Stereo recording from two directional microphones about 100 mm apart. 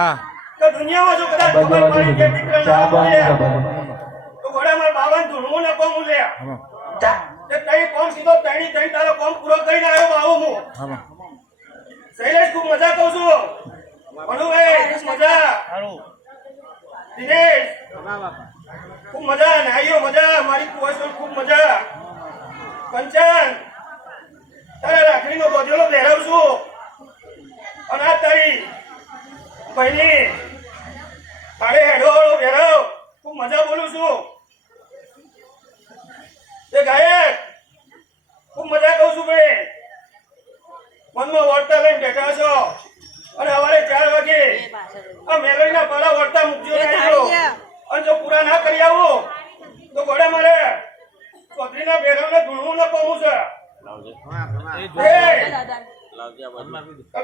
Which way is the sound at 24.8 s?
40° left (ahead or behind).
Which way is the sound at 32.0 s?
45° left (ahead or behind).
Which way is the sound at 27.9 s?
45° left (ahead or behind).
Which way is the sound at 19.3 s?
50° left (ahead or behind).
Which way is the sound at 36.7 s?
45° left (ahead or behind).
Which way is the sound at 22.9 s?
45° left (ahead or behind).